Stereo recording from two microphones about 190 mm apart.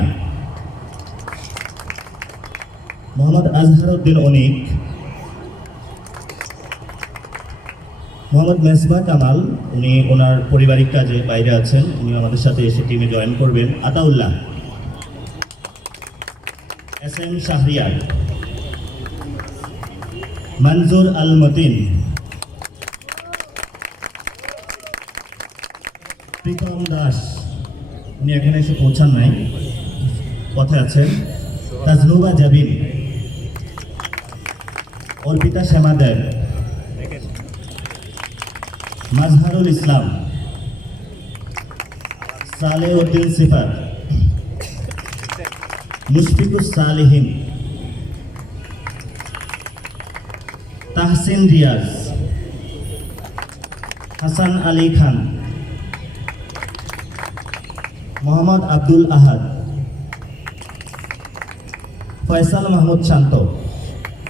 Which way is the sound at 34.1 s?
40° right (ahead or behind).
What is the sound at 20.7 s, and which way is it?
A man's voice, 45° right (ahead or behind).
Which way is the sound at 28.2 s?
50° right (ahead or behind).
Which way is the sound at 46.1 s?
40° right (ahead or behind).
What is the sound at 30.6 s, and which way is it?
A man's voice, 40° right (ahead or behind).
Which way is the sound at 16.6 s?
40° right (ahead or behind).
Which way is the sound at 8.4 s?
45° right (ahead or behind).